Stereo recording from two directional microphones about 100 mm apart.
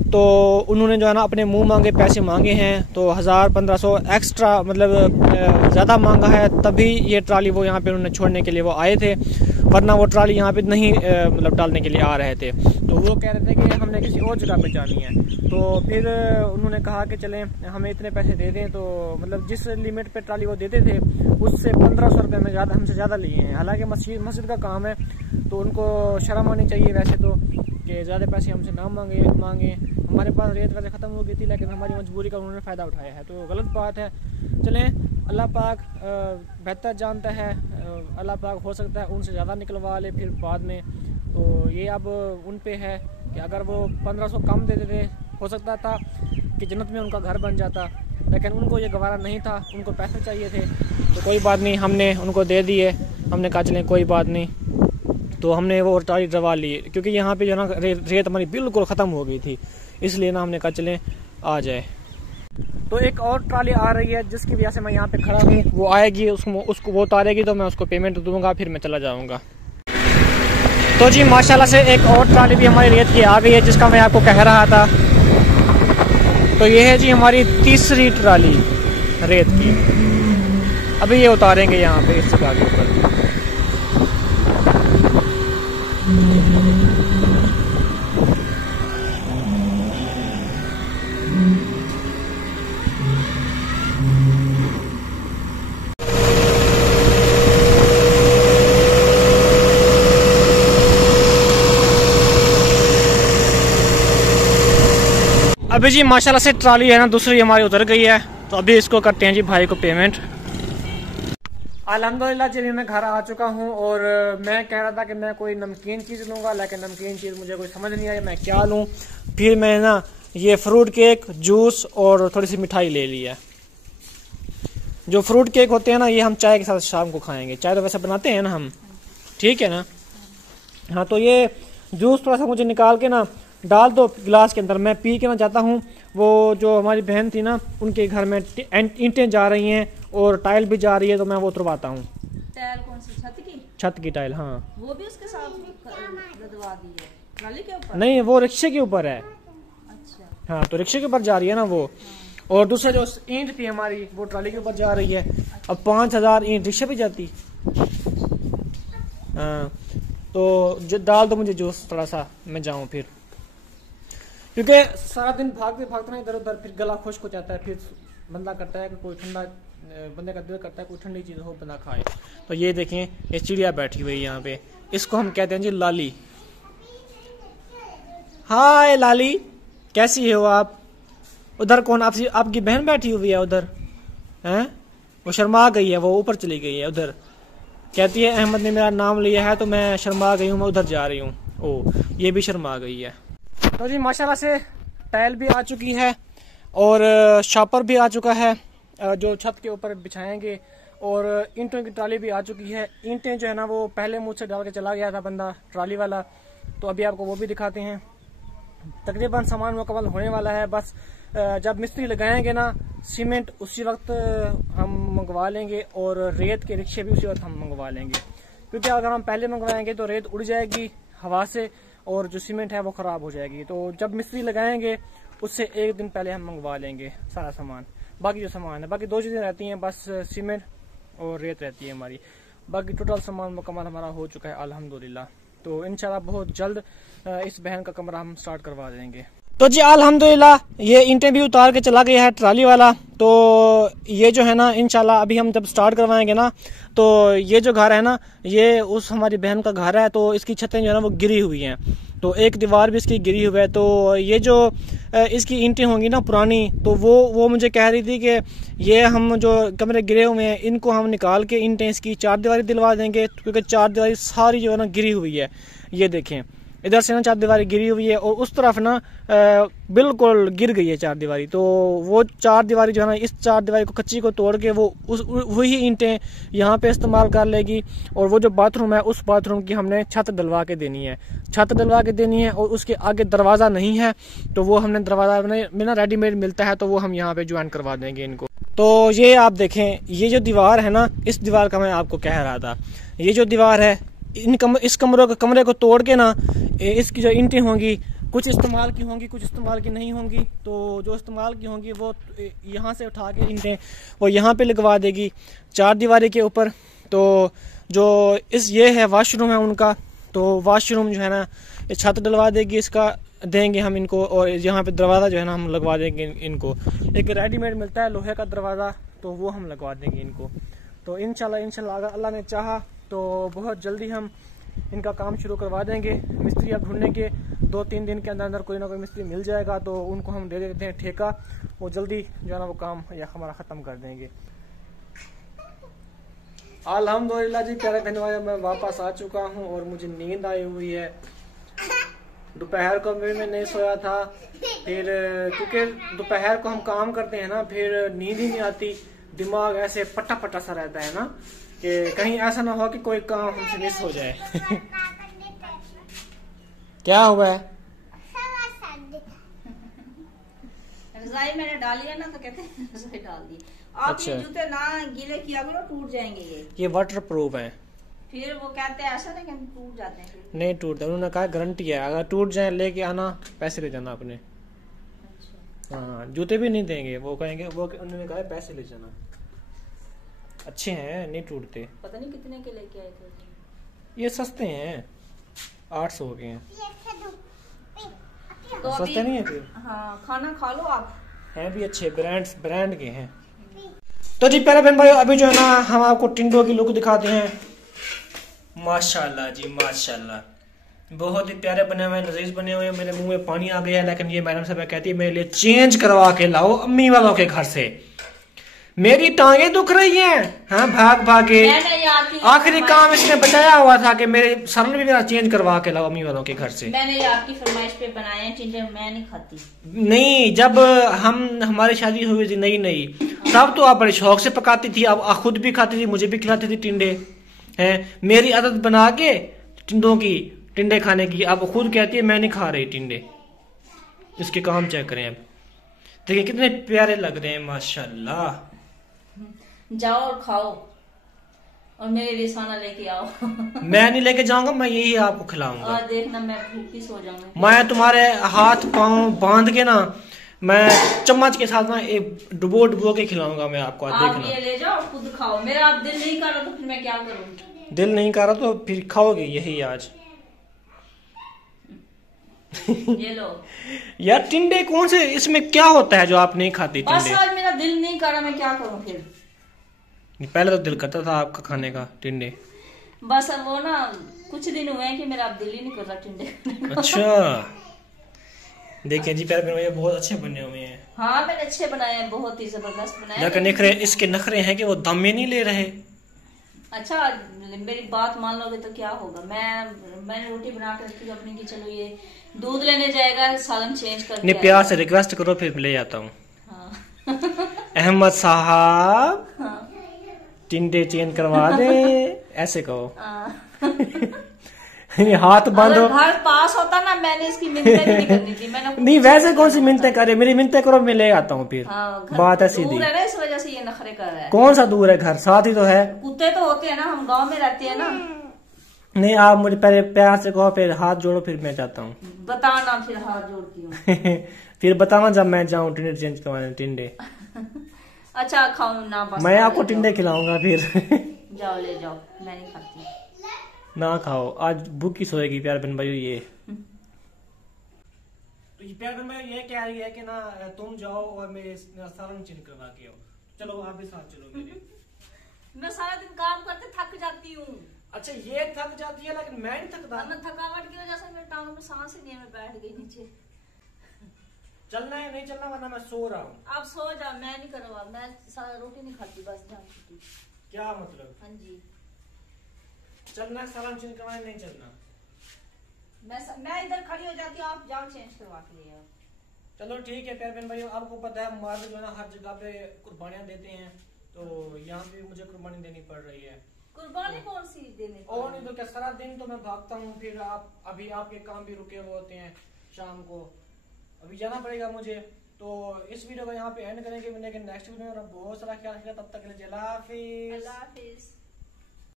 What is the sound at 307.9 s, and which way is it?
Speech, 5° right (ahead or behind).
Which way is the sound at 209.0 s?
25° right (ahead or behind).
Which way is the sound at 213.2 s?
20° right (ahead or behind).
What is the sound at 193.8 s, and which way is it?
Speech, 25° right (ahead or behind).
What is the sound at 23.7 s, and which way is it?
Speech, 20° right (ahead or behind).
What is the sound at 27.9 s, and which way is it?
Speech, 45° right (ahead or behind).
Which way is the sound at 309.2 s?
20° left (ahead or behind).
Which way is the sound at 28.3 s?
35° right (ahead or behind).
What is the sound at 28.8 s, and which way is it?
Speech, 50° right (ahead or behind).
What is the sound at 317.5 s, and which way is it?
Speech, 25° right (ahead or behind).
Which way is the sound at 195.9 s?
Centre (ahead or behind).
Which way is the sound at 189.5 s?
10° left (ahead or behind).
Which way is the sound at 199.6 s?
15° right (ahead or behind).